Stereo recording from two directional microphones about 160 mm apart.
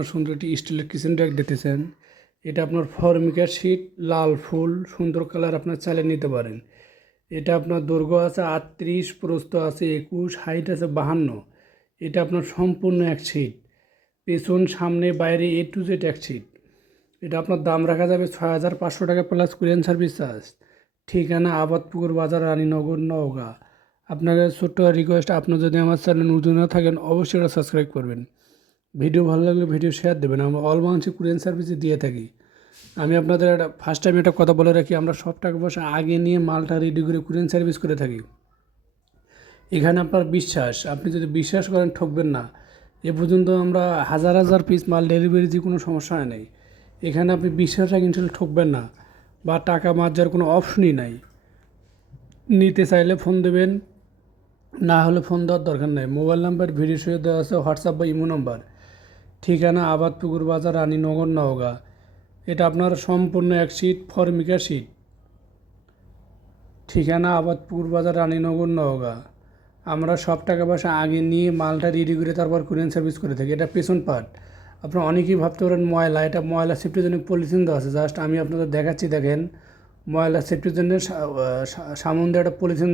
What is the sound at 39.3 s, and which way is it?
A man's voice, 35° right (ahead or behind).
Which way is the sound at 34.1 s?
90° right.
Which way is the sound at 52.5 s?
45° right (ahead or behind).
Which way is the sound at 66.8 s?
25° right (ahead or behind).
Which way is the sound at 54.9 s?
45° right (ahead or behind).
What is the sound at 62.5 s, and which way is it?
Speech, 40° right (ahead or behind).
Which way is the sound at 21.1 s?
25° right (ahead or behind).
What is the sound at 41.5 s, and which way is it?
A man's voice, 30° right (ahead or behind).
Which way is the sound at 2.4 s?
20° right (ahead or behind).